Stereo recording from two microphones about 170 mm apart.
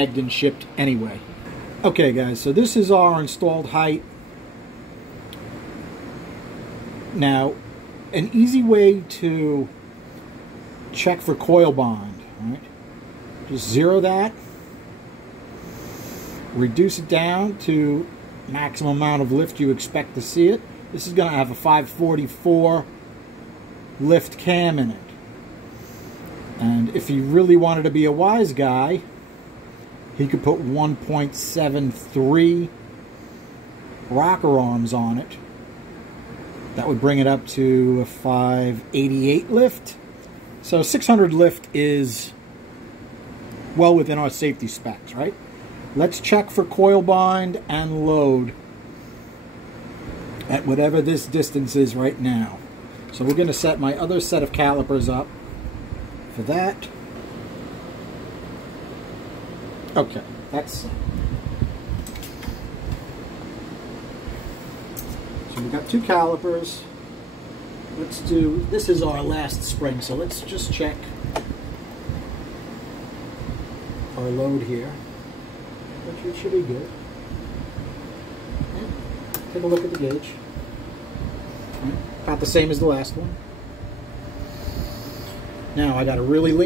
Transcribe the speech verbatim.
had been shipped anyway. Okay guys, so this is our installed height. Now, an easy way to check for coil bond, right? Just zero that, reduce it down to maximum amount of lift you expect to see it. This is going to have a five forty-four lift cam in it. And if he really wanted to be a wise guy, he could put one point seven three rocker arms on it. That would bring it up to a five eighty-eight lift. So six hundred lift is well within our safety specs, right? Let's check for coil bind and load at whatever this distance is right now. So we're going to set my other set of calipers up for that. Okay, that's so we've got two calipers. Let's do, this is our last spring, so let's just check our load here, which should be good. Okay. Take a look at the gauge. Okay. About the same as the last one. Now I got to really lean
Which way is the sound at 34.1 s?
40° right (ahead or behind).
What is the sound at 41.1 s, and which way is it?
Speech, 40° right (ahead or behind).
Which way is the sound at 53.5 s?
35° right (ahead or behind).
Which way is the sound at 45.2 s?
40° right (ahead or behind).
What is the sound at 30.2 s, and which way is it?
Speech, 40° right (ahead or behind).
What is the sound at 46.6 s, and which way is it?
Speech, 35° right (ahead or behind).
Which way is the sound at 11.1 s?
40° right (ahead or behind).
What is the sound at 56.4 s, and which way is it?
Speech, 30° right (ahead or behind).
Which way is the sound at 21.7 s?
40° right (ahead or behind).